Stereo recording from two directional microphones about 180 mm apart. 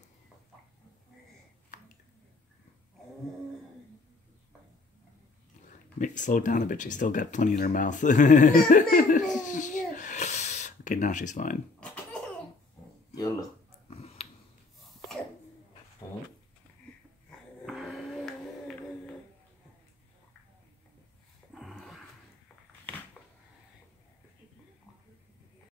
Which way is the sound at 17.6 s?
Centre (ahead or behind).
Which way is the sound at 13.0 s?
20° left (ahead or behind).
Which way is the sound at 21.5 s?
Centre (ahead or behind).